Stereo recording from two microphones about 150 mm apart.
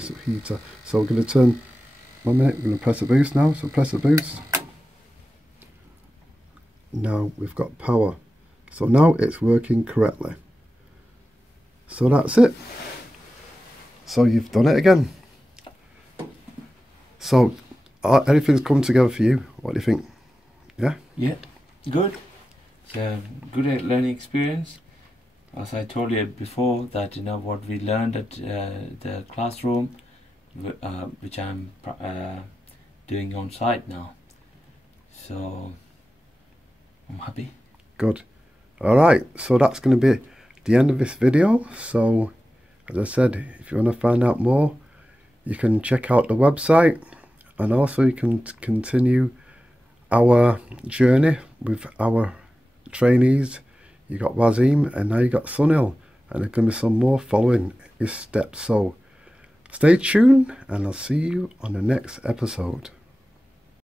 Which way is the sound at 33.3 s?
45° left (ahead or behind).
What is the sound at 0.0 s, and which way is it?
Speech, 5° right (ahead or behind).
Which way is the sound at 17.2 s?
Centre (ahead or behind).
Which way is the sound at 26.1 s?
45° left (ahead or behind).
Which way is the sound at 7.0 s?
10° right (ahead or behind).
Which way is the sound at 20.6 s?
5° right (ahead or behind).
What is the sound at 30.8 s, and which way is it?
Speech, 45° left (ahead or behind).